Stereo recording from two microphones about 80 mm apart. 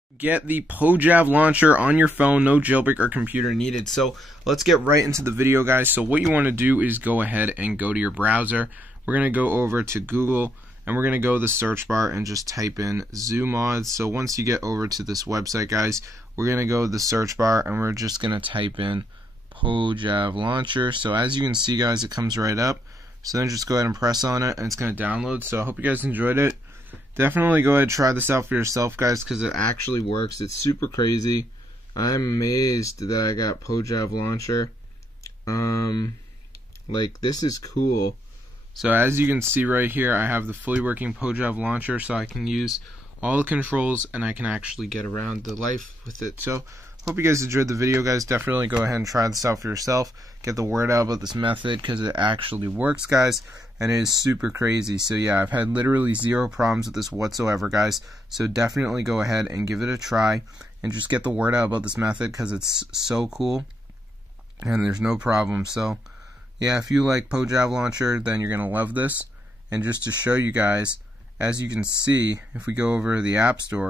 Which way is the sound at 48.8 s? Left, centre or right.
Right.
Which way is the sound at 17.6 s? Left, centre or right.
Right.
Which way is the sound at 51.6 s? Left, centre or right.
Right.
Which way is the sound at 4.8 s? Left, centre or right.
Right.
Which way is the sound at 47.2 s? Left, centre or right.
Right.